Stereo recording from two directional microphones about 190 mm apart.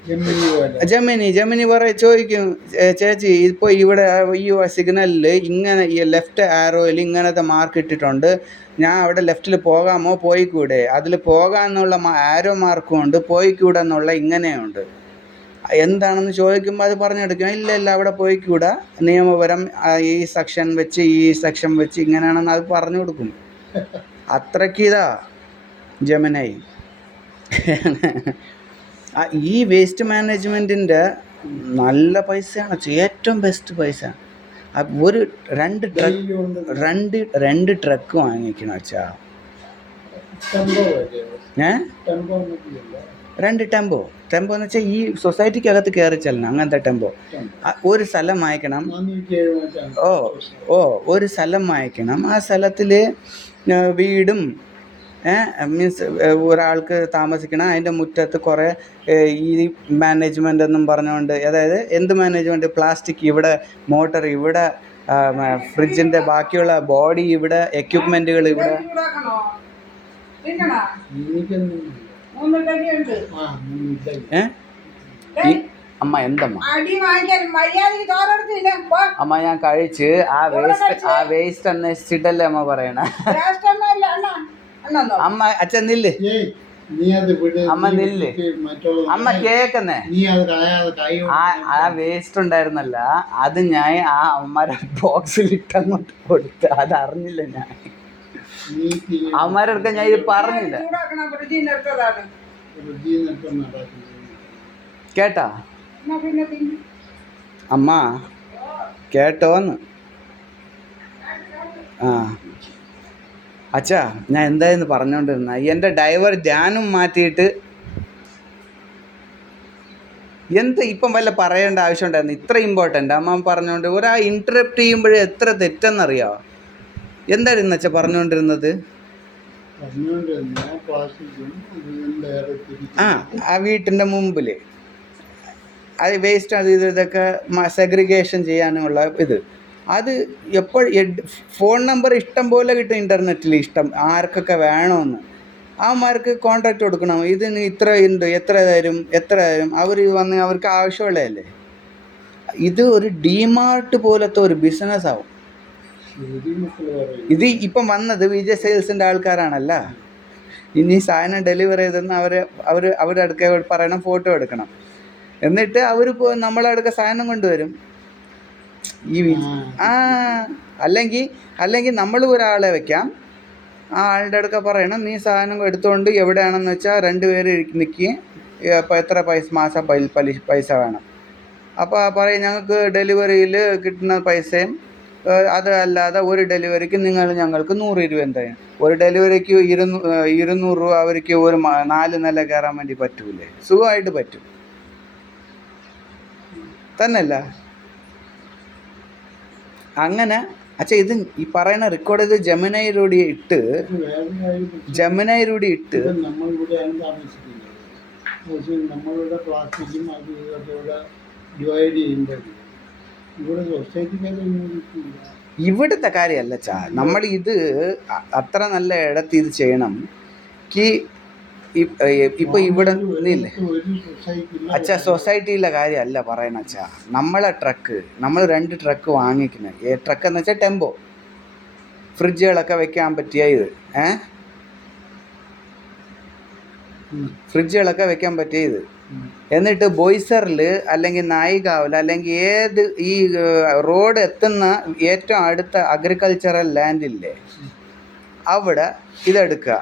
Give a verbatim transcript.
Gemini Gemini പറ ചോദിക്കും, ചേച്ചി ഇപ്പോൾ ഇവിടെ ഈ സിഗ്നലിൽ ഇങ്ങനെ ഈ ലെഫ്റ്റ് ആരോയിൽ ഇങ്ങനത്തെ മാർക്ക് ഇട്ടിട്ടുണ്ട്, ഞാൻ അവിടെ ലെഫ്റ്റിൽ പോകാമോ, പോയിക്കൂടെ? അതിൽ പോകാമെന്നുള്ള ആരോ മാർക്കും ഉണ്ട്, പോയിക്കൂടെ എന്നുള്ള ഇങ്ങനെയുണ്ട്. എന്താണെന്ന് ചോദിക്കുമ്പോൾ അത് പറഞ്ഞെടുക്കണം. ഇല്ല ഇല്ല അവിടെ പോയിക്കൂടാ, നിയമപരം ഈ സെക്ഷൻ വെച്ച് ഈ സെക്ഷൻ വെച്ച് ഇങ്ങനെയാണെന്ന് അത് പറഞ്ഞു കൊടുക്കും. അത്രയ്ക്ക് ഇതാ ജെമിനി. ഈ വേസ്റ്റ് മാനേജ്മെൻറ്റിൻ്റെ നല്ല പൈസയാണ്, ഏറ്റവും ബെസ്റ്റ് പൈസ. ഒരു രണ്ട് ട്രക്ക് രണ്ട് രണ്ട് ട്രക്ക് വാങ്ങിക്കണം വെച്ചാ ഏ രണ്ട് ടെമ്പോ ടെമ്പോ എന്ന് വെച്ചാൽ ഈ സൊസൈറ്റിക്കകത്ത് കയറി ചെല്ലണം, അങ്ങനത്തെ ടെമ്പോ. ഒരു സ്ഥലം വാങ്ങിക്കണം. ഓ ഓ ഒരു സ്ഥലം വാങ്ങിക്കണം. ആ സ്ഥലത്തിൽ വീടും മീൻസ് ഒരാൾക്ക് താമസിക്കണം. അതിൻ്റെ മുറ്റത്ത് കുറേ ഈ മാനേജ്മെൻ്റ് എന്നും പറഞ്ഞുകൊണ്ട്, അതായത് എന്ത് മാനേജ്മെൻറ്റ്, പ്ലാസ്റ്റിക് ഇവിടെ, മോട്ടർ ഇവിടെ, ഫ്രിഡ്ജിൻ്റെ ബാക്കിയുള്ള ബോഡി ഇവിടെ, എക്യുപ്മെൻറ്റുകൾ ഇവിടെ. ഏ അമ്മ എന്തമ്മ അമ്മ ഞാൻ കഴിച്ച് ആ വേസ്റ്റ് ആ വേസ്റ്റ് അന്വേഷിച്ചിട്ടല്ലേ അമ്മ പറയണ. അമ്മ അച്ഛൻ നില്ല്, അമ്മ നില്ല്, അമ്മ കേക്കുന്നേ. ആ ആ വേസ്റ്റ് ഉണ്ടായിരുന്നല്ല, അത് ഞാൻ ആ അമ്മയുടെ ബോക്സിൽ ഇട്ടങ്ങോട്ട് കൊടുത്ത്, അത് അറിഞ്ഞില്ല ഞാൻ. അമ്മയുടെ അടുത്ത് ഞാൻ ഇത് പറഞ്ഞില്ല. കേട്ടാ അമ്മ, കേട്ടോന്ന്? ആ അച്ഛാ, ഞാൻ എന്തായെന്ന് പറഞ്ഞുകൊണ്ടിരുന്ന, എൻ്റെ ഡ്രൈവർ ജാനും മാറ്റിയിട്ട് എന്ത് ഇപ്പം വല്ല പറയേണ്ട ആവശ്യം ഉണ്ടായിരുന്നു? ഇത്ര ഇമ്പോർട്ടൻ്റ് അമ്മ പറഞ്ഞുകൊണ്ട് ഒരാ ഇൻറ്ററപ്റ്റ് ചെയ്യുമ്പോഴേ എത്ര തെറ്റെന്നറിയാമോ? എന്തായിരുന്നു അച്ഛാ പറഞ്ഞുകൊണ്ടിരുന്നത്? ആ ആ വീട്ടിൻ്റെ മുമ്പിൽ അത് വേസ്റ്റ് അത് ഇത് ഇതൊക്കെ സെഗ്രിഗേഷൻ ചെയ്യാനുള്ള ഇത്, അത് എപ്പോൾ ഫോൺ നമ്പർ ഇഷ്ടം പോലെ കിട്ടും ഇൻ്റർനെറ്റിൽ, ഇഷ്ടം ആർക്കൊക്കെ വേണമെന്ന്. അവന്മാർക്ക് കോൺടാക്റ്റ് കൊടുക്കണം. ഇതിന് ഇത്ര ഉണ്ട്, എത്ര തരും എത്ര തരും, അവർ വന്ന് അവർക്ക് ആവശ്യമുള്ളതല്ലേ. ഇത് ഒരു ഡിമാർട്ട് പോലത്തെ ഒരു ബിസിനസ് ആവും. ഇത് ഇപ്പം വന്നത് വിജയ് സെയിൽസിൻ്റെ ആൾക്കാരാണല്ല. ഇനി സാധനം ഡെലിവറി ചെയ്തെന്ന് അവർ അവർ അവരുടെ അടുക്ക പറയണം, ഫോട്ടോ എടുക്കണം, എന്നിട്ട് അവർ നമ്മളെ അടുക്ക സാധനം കൊണ്ടുവരും. ഈ ആ അല്ലെങ്കിൽ അല്ലെങ്കിൽ നമ്മൾ ഒരാളെ വെക്കാം, ആ ആളുടെ അടുക്ക പറയണം, നീ സാധനം എടുത്തുകൊണ്ട് എവിടെയാണെന്ന് വെച്ചാൽ രണ്ടുപേര് നിൽക്കി, ഇപ്പോൾ എത്ര പൈസ മാസം പലിശ പൈസ വേണം. അപ്പോൾ പറയും ഞങ്ങൾക്ക് ഡെലിവറിയിൽ കിട്ടുന്ന പൈസയും അത് അല്ലാതെ ഒരു ഡെലിവറിക്ക് നിങ്ങൾ ഞങ്ങൾക്ക് നൂറ് രൂപ എന്തായാലും. ഒരു ഡെലിവറിക്ക് ഇരുന്നൂ ഇരുന്നൂറ് രൂപ അവർക്ക് ഒരു നാല് നില കയറാൻ വേണ്ടി പറ്റൂലേ? സുഖമായിട്ട് പറ്റും തന്നെയല്ല? അങ്ങനെ അച്ഛാ ഇത് ഈ പറയുന്ന റെക്കോർഡ് ചെയ്ത് ജെമിനൈയിലൂടെ ഇട്ട് ജെമിനൈയിലൂടെ ഇട്ട് നമ്മളുടെ പ്ലാസ്റ്റിക്കും അത് ഇതൊക്കെ ഡിവൈഡ് ചെയ്യുമ്പോൾ ഇവിടെ സൊസൈറ്റിക്ക് ഇവിടുത്തെ കാര്യമല്ല ചാ, നമ്മൾ ഇത് അത്ര നല്ല ഇടത്ത് ഇത് ചെയ്യണം. ഇപ്പൊ ഇവിടെ അച്ഛാ സൊസൈറ്റിയിലെ കാര്യമല്ല പറയണ അച്ഛാ. നമ്മളെ ട്രക്ക് നമ്മൾ രണ്ട് ട്രക്ക് വാങ്ങിക്കുന്നത്, ഏ ട്രക്ക് എന്ന് വെച്ചാൽ ടെമ്പോ, ഫ്രിഡ്ജുകളൊക്കെ വെക്കാൻ പറ്റിയ ഇത്, ഏ ഫ്രിഡ്ജുകളൊക്കെ വെക്കാൻ പറ്റിയ ഇത്. എന്നിട്ട് ബോയ്സറിൽ അല്ലെങ്കിൽ നായികാവിൽ അല്ലെങ്കിൽ ഏത് ഈ റോഡ് എത്തുന്ന ഏറ്റവും അടുത്ത അഗ്രികൾച്ചറൽ ലാൻഡില്ലേ അവിടെ ഇതെടുക്കുക.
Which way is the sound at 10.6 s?
60° right (ahead or behind).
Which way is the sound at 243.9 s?
50° right (ahead or behind).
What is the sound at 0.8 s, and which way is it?
A man's voice, 35° right (ahead or behind).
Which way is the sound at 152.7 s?
30° right (ahead or behind).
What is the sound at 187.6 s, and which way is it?
Speech, 30° right (ahead or behind).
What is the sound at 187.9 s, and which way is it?
Speech, 55° right (ahead or behind).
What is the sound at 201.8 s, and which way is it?
Speech, 25° right (ahead or behind).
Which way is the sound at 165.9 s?
30° right (ahead or behind).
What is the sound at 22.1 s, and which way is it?
Speech, 65° right (ahead or behind).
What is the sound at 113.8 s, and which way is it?
Speech, 35° right (ahead or behind).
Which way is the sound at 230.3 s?
25° right (ahead or behind).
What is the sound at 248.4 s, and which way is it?
Speech, 45° right (ahead or behind).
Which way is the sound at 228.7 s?
25° right (ahead or behind).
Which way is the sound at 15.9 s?
40° right (ahead or behind).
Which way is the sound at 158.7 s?
30° right (ahead or behind).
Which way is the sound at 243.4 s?
25° right (ahead or behind).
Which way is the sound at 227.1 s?
35° right (ahead or behind).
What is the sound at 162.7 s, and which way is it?
A man's voice, 30° right (ahead or behind).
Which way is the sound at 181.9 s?
50° right (ahead or behind).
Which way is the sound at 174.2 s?
55° right (ahead or behind).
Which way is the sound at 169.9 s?
50° right (ahead or behind).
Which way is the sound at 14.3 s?
55° right (ahead or behind).